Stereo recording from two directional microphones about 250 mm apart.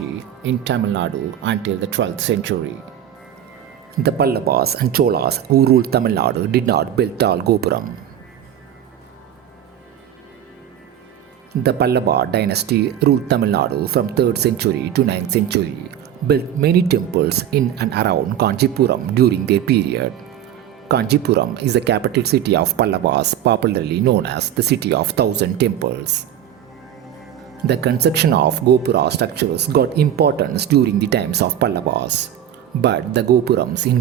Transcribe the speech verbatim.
in Tamil Nadu until the twelfth century. The Pallavas and Cholas who ruled Tamil Nadu did not build tall gopuram. The Pallava dynasty ruled Tamil Nadu from third century to ninth century, built many temples in and around Kanchipuram during their period. Kanchipuram is the capital city of Pallavas, popularly known as the city of thousand temples. The construction of Gopura structures got importance during the times of Pallavas, but the Gopurams in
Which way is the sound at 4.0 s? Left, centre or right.
Right.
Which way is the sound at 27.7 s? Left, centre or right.
Right.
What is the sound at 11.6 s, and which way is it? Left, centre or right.
Speech, right.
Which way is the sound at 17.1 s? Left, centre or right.
Right.